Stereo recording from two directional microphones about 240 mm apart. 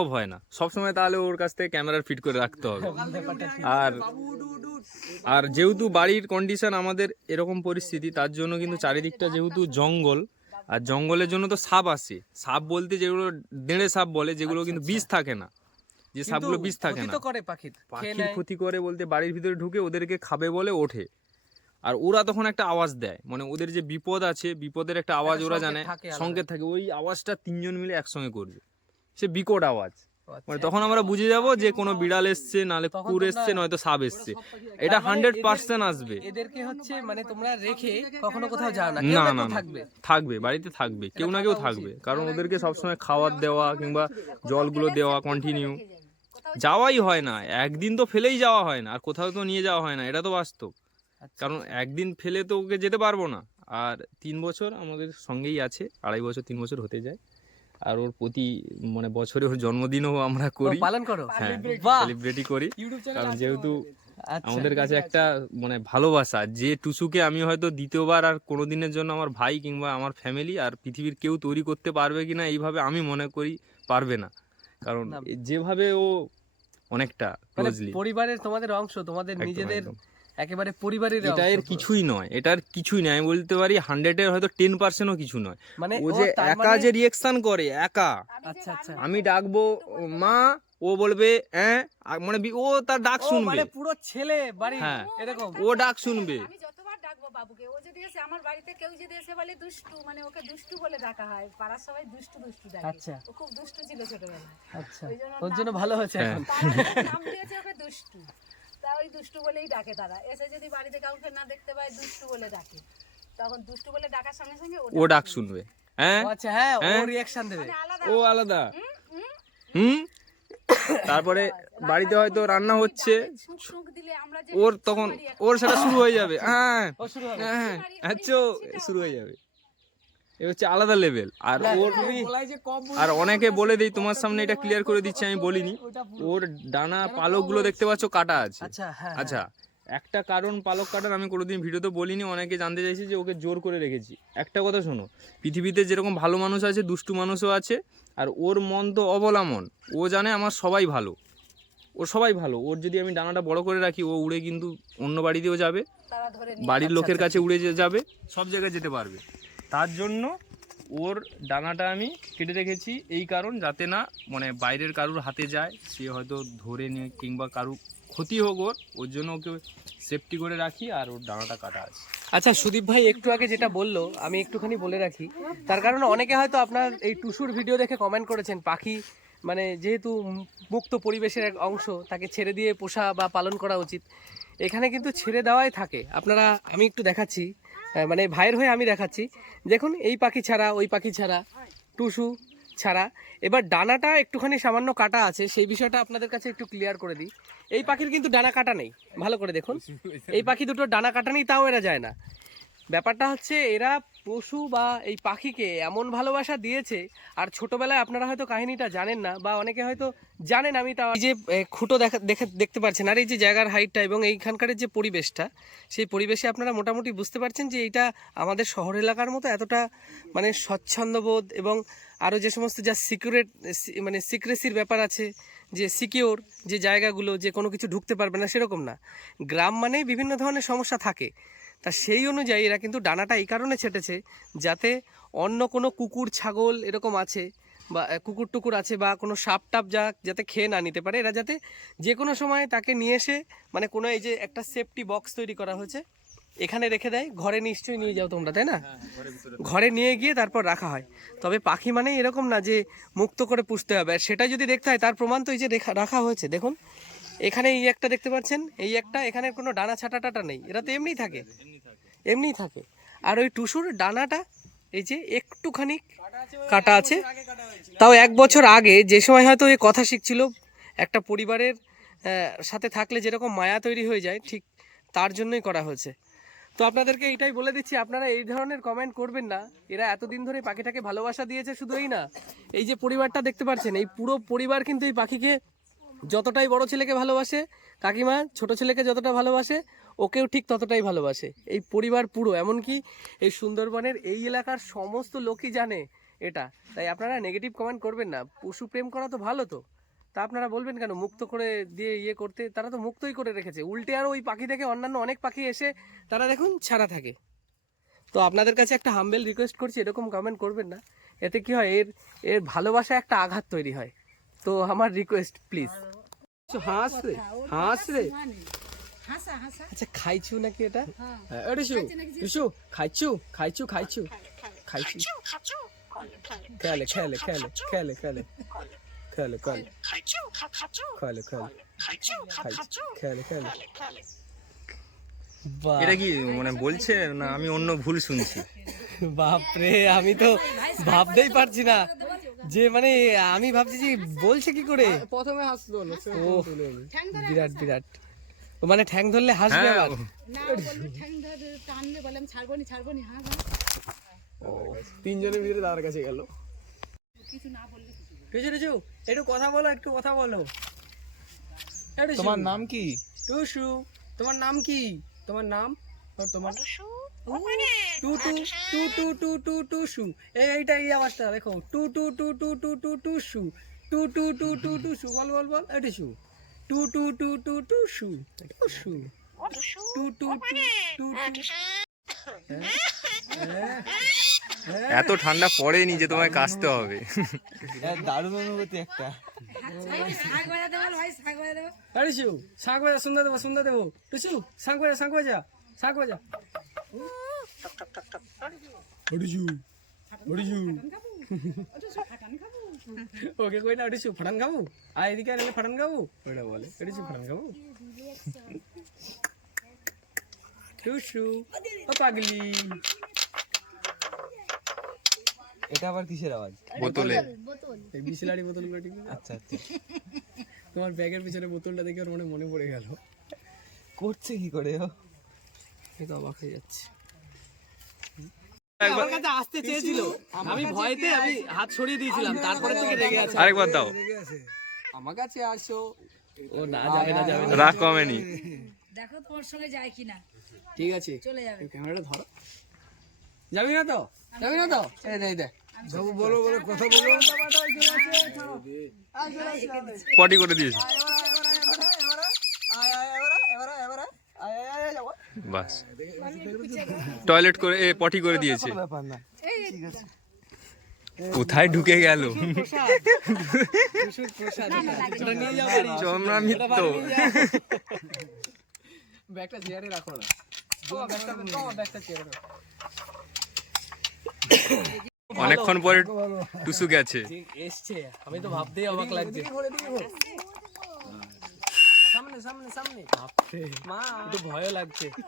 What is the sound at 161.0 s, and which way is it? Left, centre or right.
Speech, centre.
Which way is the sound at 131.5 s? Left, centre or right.
Centre.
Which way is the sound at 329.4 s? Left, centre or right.
Right.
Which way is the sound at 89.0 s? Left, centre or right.
Centre.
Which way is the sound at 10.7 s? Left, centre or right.
Centre.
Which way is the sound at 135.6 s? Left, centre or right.
Centre.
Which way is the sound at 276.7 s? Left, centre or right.
Right.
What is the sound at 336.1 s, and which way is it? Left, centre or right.
Speech, centre.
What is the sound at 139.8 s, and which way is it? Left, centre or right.
Speech, centre.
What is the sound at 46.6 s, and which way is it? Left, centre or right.
Speech, centre.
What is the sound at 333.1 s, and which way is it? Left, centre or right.
Speech, right.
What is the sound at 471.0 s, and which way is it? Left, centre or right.
Scissors, centre.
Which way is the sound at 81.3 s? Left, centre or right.
Centre.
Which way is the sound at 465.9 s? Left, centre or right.
Centre.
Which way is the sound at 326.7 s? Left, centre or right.
Right.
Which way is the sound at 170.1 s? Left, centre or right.
Centre.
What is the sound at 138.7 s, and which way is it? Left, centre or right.
Speech, centre.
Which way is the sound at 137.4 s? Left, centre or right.
Centre.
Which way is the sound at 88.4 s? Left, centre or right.
Centre.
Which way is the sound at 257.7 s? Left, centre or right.
Left.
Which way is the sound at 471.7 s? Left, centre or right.
Centre.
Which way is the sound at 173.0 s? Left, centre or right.
Centre.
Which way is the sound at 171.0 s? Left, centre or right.
Centre.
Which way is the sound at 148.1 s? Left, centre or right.
Centre.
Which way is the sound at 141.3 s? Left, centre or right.
Centre.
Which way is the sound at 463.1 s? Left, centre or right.
Centre.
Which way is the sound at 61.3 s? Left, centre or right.
Centre.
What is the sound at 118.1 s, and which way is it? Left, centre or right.
A man's voice, centre.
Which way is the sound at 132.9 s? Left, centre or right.
Centre.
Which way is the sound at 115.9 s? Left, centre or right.
Centre.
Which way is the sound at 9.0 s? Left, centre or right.
Centre.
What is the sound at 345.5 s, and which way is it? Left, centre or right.
Speech, right.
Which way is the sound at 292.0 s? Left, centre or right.
Centre.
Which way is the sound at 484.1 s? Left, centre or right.
Centre.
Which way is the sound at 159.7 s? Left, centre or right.
Centre.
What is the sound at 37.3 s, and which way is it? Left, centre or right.
A man's voice, right.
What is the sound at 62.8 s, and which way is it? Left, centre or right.
Speech, right.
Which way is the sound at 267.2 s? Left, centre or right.
Left.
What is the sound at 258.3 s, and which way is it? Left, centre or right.
Speech, centre.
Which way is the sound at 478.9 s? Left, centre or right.
Right.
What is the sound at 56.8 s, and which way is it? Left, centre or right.
Speech, centre.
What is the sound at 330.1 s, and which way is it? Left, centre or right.
Speech, centre.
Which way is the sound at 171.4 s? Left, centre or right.
Right.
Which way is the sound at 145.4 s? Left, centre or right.
Centre.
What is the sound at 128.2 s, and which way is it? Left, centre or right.
Speech, centre.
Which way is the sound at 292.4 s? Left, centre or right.
Centre.